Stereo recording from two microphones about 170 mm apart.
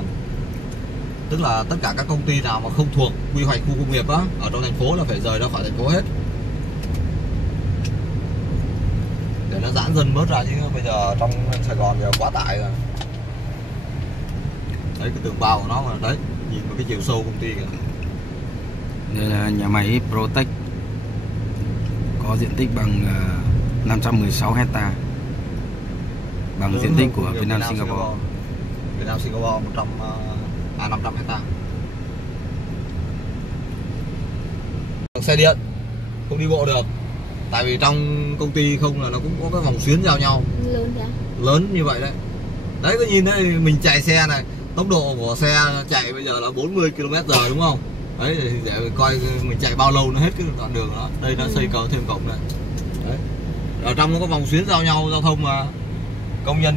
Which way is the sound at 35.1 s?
50° right (ahead or behind).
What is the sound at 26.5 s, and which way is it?
Speech, 10° left (ahead or behind).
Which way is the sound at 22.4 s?
10° left (ahead or behind).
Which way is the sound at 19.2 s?
10° left (ahead or behind).